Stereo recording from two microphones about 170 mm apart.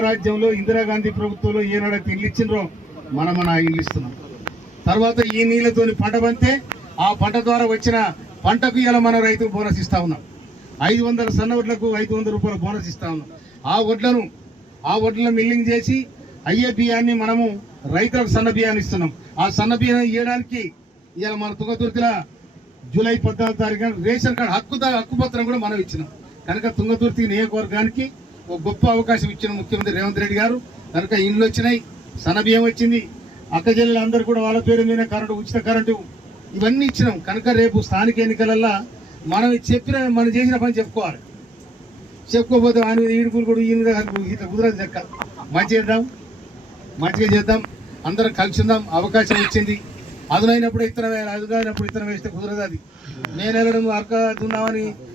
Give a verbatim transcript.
రాజ్యంలో ఇందిరాగాంధీ ప్రభుత్వంలో ఏనాడైతే ఇల్లు ఇచ్చినరో మనం మన ఇల్లు ఇస్తున్నాం. తర్వాత ఈ నీళ్ళతోని పంట పంటే ఆ పంట ద్వారా వచ్చిన పంటకు ఇలా మన రైతుకు బోనస్ ఇస్తా ఉన్నాం. ఐదు వందల సన్న వడ్లకు ఐదు వందల రూపాయల బోనస్ ఇస్తా ఉన్నాం. ఆ వడ్లను ఆ వడ్లను మిల్లింగ్ చేసి అయ్యే బియ్యాన్ని మనము రైతులకు సన్న బియ్యాన్ని ఇస్తున్నాం. ఆ సన్న బియ్యాన్ని ఇవ్వడానికి ఇవాళ మన తుంగతుర్తిల జూలై పద్నాలుగు తారీఖున రేషన్ కార్డు హక్కు హక్కుపత్రం కూడా మనం ఇచ్చినాం. కనుక తుంగతుర్తి నియోజకవర్గానికి ఒక గొప్ప అవకాశం ఇచ్చిన ముఖ్యమంత్రి రేవంత్ రెడ్డి గారు. కనుక ఇండ్లు వచ్చినాయి, సన్న బియ్యం వచ్చింది, అక్క జిల్లాలందరూ కూడా వాళ్ళ పేరు మీద కరెంటు, ఉచిత కరెంటు ఇవన్నీ ఇచ్చినాం. కనుక రేపు స్థానిక ఎన్నికలల్లో మనం చెప్పిన మనం చేసిన పని చెప్పుకోవాలి. చెప్పుకోకపోతే ఆయన ఈడుపులు కూడా ఈయన ఇట్లా కుదరదు. లెక్క మంచి చేద్దాం, మంచిగా చేద్దాం, అందరం కలిసి ఉందాం. అవకాశం వచ్చింది, అదునైనప్పుడు ఇతర అదునైనప్పుడు ఇతర వేస్తే కుదరదు. అది నేను వెళ్ళడం అర్క దుందామని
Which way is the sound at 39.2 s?
Centre (ahead or behind).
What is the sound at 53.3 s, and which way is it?
Speech, centre (ahead or behind).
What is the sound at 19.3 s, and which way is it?
A man's voice, 5° left (ahead or behind).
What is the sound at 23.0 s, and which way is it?
A man's voice, centre (ahead or behind).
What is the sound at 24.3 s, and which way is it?
A man's voice, 25° right (ahead or behind).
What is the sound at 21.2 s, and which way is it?
A man's voice, 25° right (ahead or behind).